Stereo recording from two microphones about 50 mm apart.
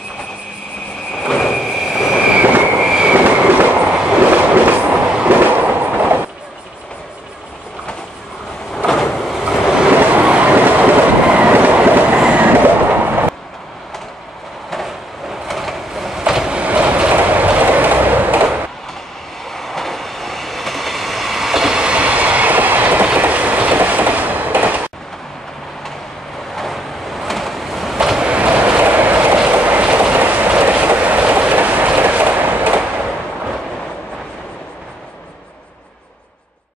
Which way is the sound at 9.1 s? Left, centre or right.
Centre.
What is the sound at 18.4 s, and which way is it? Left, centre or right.
Vehicle, right.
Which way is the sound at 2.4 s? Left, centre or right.
Right.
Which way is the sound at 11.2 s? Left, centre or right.
Right.